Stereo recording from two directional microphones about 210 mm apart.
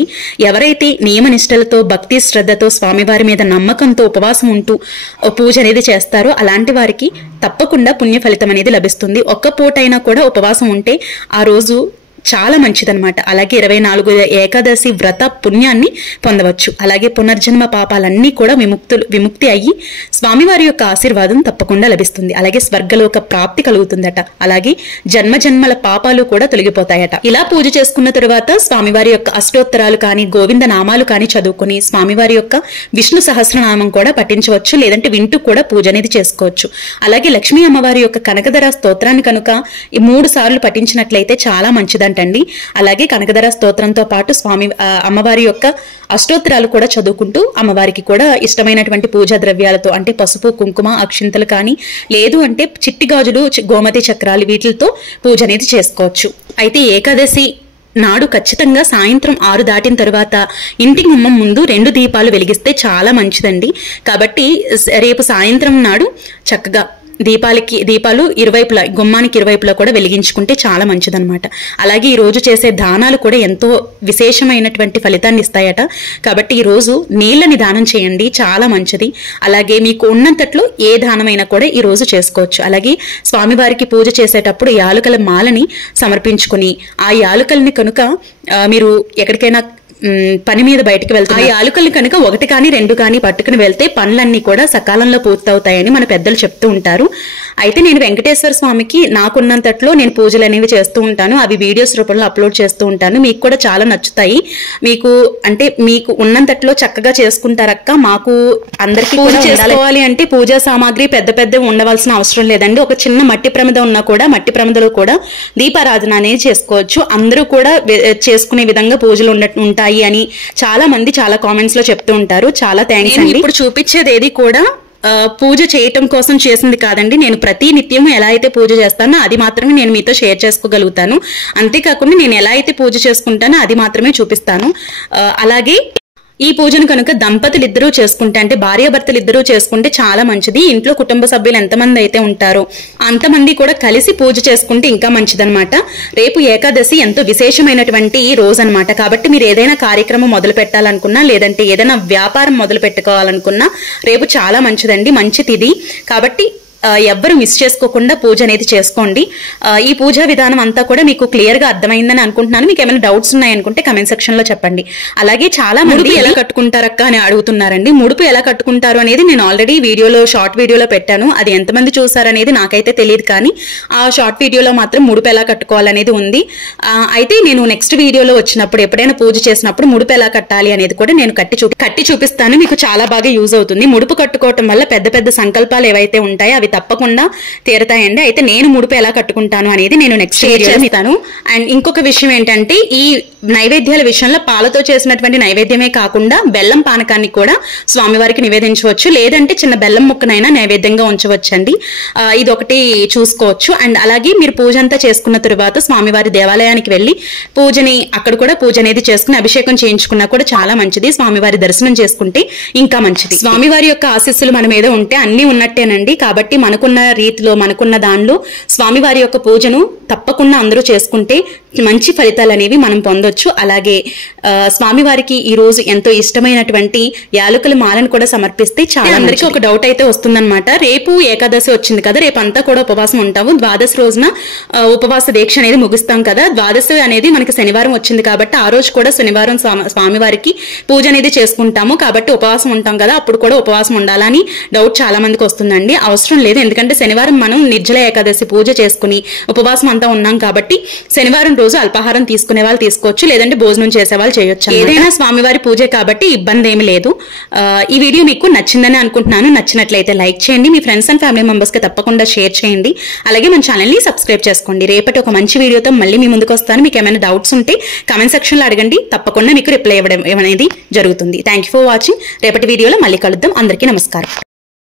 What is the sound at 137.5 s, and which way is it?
A woman's voice, 50° left (ahead or behind).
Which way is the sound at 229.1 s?
45° left (ahead or behind).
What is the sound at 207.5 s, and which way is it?
Speech, 30° left (ahead or behind).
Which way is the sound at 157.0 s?
45° left (ahead or behind).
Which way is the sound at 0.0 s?
50° left (ahead or behind).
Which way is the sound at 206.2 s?
45° left (ahead or behind).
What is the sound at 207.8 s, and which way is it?
Speech, 50° left (ahead or behind).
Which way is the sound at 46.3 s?
45° left (ahead or behind).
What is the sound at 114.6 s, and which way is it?
A woman's voice, 35° left (ahead or behind).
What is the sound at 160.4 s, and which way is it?
A woman's voice, 35° left (ahead or behind).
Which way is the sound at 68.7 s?
50° left (ahead or behind).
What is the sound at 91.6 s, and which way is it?
Speech, 50° left (ahead or behind).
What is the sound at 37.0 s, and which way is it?
Speech, 50° left (ahead or behind).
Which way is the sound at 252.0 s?
45° left (ahead or behind).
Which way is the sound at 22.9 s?
45° left (ahead or behind).